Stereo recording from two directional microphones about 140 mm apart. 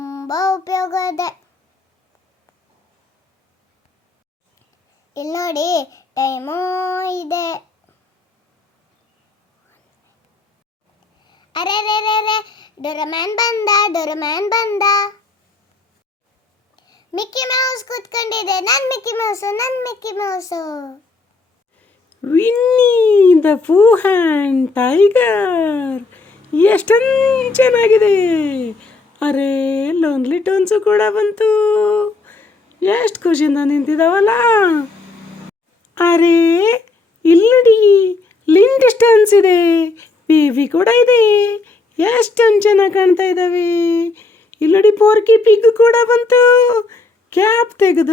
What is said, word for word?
બહુ ઉપયોગ થાય. ಇಲ್ಲಿ ನೋಡಿ ಟೈಮು ಇದೆ. ಅರೆ ರೇ ರೇ ರೇ ಡೋರೆಮಾನ್ ಬಂದ ಡೋರೆಮಾನ್ ಬಂದ. Mickey Mouse ಕೂತ್ಕೊಂಡಿದೆ. ನನ್ನ ಮಿಕ್ಕಿ ಮೌಸು ನನ್ನ ಮಿಕ್ಕಿ ಮೌಸು. ವಿನ್ನಿ ದ ಪೂ ಹ್ಯಾಂಡ್ ಟೈಗರ್ ಎಷ್ಟೊಂದು ಚೆನ್ನಾಗಿದೆ. ಅರೆ ಲೋನ್ಲಿ ಟೋನ್ಸು ಕೂಡ ಬಂತು. ಎಷ್ಟು ಖುಷಿಯಿಂದ ನಿಂತಿದ್ದಾವಲ್ಲ. ಅರೆ ಇಲ್ಲಿ ನೋಡಿ ಲಿಂಟ್ ಸ್ಟನ್ಸ್ ಇದೆ, ಬೇಬಿ ಕೂಡ ಇದೆ. ಎಷ್ಟೊಂದು ಚೆನ್ನಾಗಿ ಕಾಣ್ತಾ ಇದ್ದಾವೆ. ಇಲ್ಲಿ ನೋಡಿ ಪೋರ್ಕಿ ಪಿಗ್ ಕೂಡ ಬಂತು. ಕ್ಯಾಪ್ ತೆಗೆದು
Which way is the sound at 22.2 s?
15° left (ahead or behind).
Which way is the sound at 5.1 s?
20° left (ahead or behind).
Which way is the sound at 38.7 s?
10° left (ahead or behind).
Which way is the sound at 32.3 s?
15° left (ahead or behind).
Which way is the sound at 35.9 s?
15° left (ahead or behind).